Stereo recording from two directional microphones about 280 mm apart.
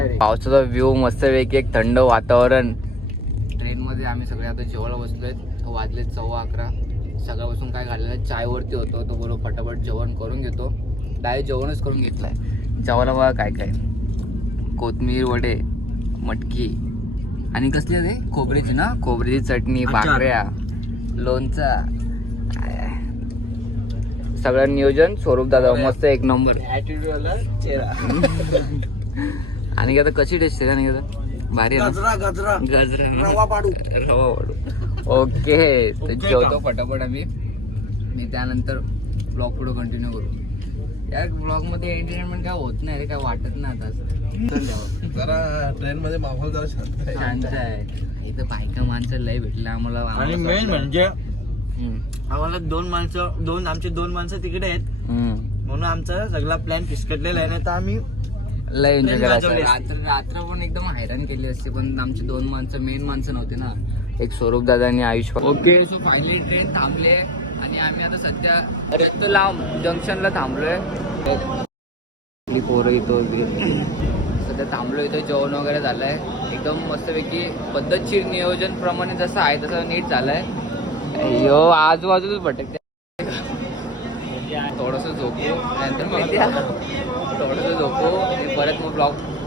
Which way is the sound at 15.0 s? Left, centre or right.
Centre.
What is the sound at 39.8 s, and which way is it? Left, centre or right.
Speech, centre.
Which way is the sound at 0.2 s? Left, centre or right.
Centre.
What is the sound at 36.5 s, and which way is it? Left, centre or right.
Speech, right.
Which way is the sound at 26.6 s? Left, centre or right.
Right.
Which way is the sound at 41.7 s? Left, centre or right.
Centre.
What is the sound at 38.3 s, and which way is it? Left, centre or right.
Speech, centre.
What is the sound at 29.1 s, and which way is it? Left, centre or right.
Speech, centre.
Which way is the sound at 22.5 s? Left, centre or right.
Centre.